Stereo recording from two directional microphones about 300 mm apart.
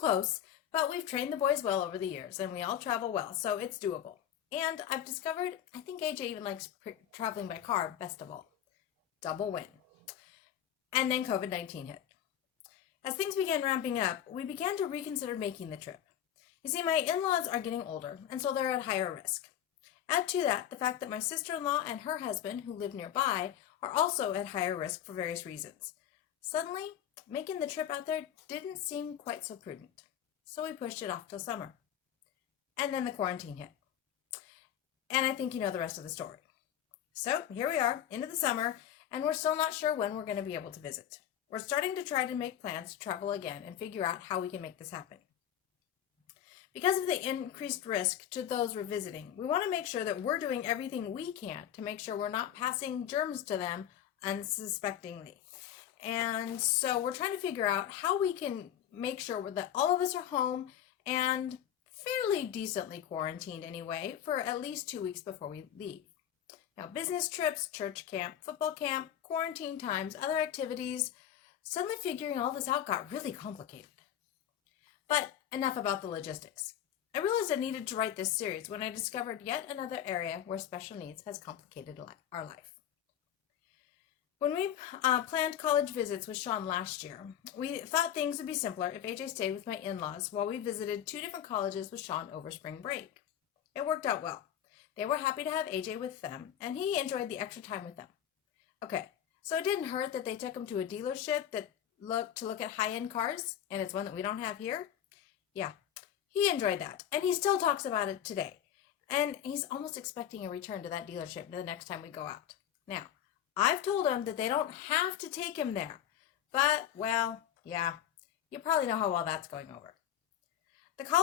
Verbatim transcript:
close, but we've trained the boys well over the years and we all travel well, so it's doable. And I've discovered, I think A J even likes traveling by car best of all. Double win. And then COVID nineteen hit. As things began ramping up, we began to reconsider making the trip. You see, my in-laws are getting older, and so they're at higher risk. Add to that the fact that my sister-in-law and her husband, who live nearby, are also at higher risk for various reasons. Suddenly, making the trip out there didn't seem quite so prudent, so we pushed it off till summer. And then the quarantine hit. And I think you know the rest of the story. So here we are, into the summer, and we're still not sure when we're going to be able to visit. We're starting to try to make plans to travel again and figure out how we can make this happen. Because of the increased risk to those we're visiting, we want to make sure that we're doing everything we can to make sure we're not passing germs to them unsuspectingly. And so we're trying to figure out how we can make sure that all of us are home and fairly decently quarantined anyway for at least two weeks before we leave. Now, business trips, church camp, football camp, quarantine times, other activities, suddenly figuring all this out got really complicated. But enough about the logistics. I realized I needed to write this series when I discovered yet another area where special needs has complicated our life. When we uh, planned college visits with Sean last year, we thought things would be simpler if A J stayed with my in-laws while we visited two different colleges with Sean over spring break. It worked out well. They were happy to have A J with them, and he enjoyed the extra time with them. Okay, so it didn't hurt that they took him to a dealership that looked to look at high-end cars, and it's one that we don't have here. Yeah, he enjoyed that, and he still talks about it today. And he's almost expecting a return to that dealership the next time we go out. Now, I've told him that they don't have to take him there. But, well, yeah, you probably know how well that's going over. The college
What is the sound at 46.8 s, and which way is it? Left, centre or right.
Speech, left.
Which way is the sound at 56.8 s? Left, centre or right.
Centre.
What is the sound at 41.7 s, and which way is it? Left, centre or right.
A woman's voice, centre.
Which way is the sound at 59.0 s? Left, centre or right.
Centre.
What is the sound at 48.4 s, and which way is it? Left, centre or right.
Speech, left.